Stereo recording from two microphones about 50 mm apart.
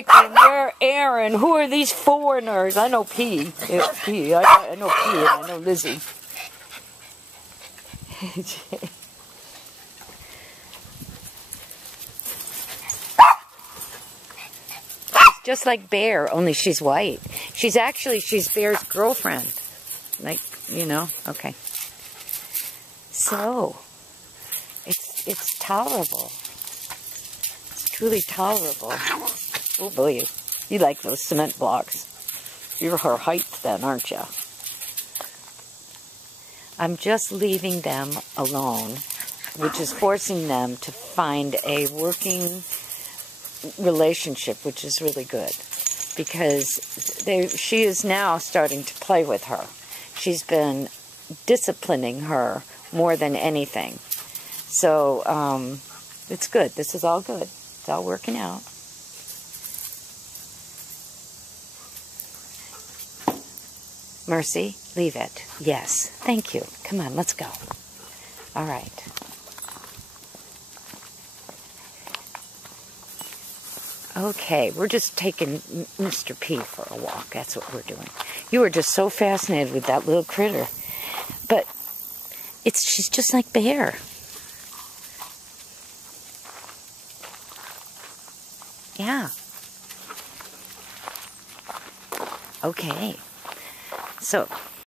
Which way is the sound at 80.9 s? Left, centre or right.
Right.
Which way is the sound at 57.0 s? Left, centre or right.
Centre.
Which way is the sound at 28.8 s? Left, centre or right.
Centre.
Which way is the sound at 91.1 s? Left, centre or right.
Centre.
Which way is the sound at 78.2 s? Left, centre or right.
Right.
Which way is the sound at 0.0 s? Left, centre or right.
Centre.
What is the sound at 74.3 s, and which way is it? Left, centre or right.
Speech, right.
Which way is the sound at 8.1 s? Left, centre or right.
Centre.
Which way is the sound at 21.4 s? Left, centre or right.
Centre.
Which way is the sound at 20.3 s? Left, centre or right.
Left.